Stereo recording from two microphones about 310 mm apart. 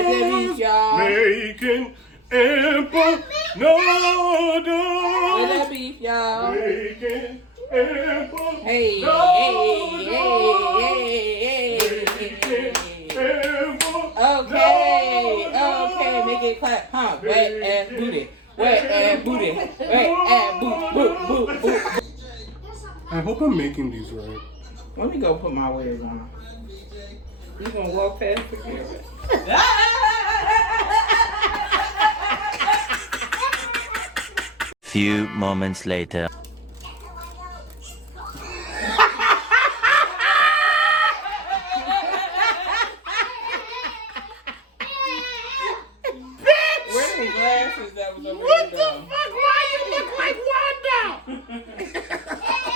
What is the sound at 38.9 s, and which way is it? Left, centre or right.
Snicker, centre.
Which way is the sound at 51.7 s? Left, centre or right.
Centre.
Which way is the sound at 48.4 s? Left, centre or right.
Centre.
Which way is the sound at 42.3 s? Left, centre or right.
Right.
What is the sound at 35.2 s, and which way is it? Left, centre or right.
Speech, centre.